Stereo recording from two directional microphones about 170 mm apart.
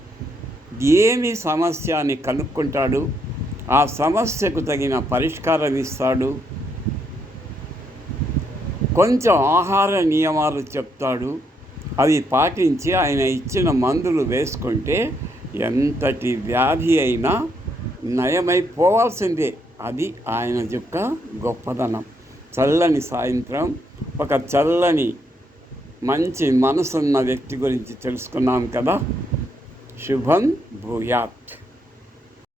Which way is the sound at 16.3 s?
15° right (ahead or behind).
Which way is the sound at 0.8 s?
15° right (ahead or behind).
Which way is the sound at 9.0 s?
15° right (ahead or behind).